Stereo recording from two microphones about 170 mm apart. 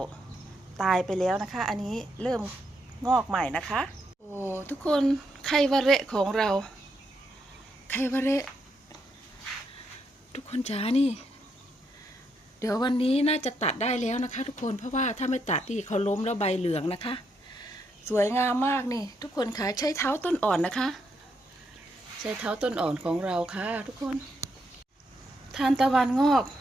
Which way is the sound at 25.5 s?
5° right (ahead or behind).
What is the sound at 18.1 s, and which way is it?
A woman's voice, 15° left (ahead or behind).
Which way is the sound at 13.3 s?
40° left (ahead or behind).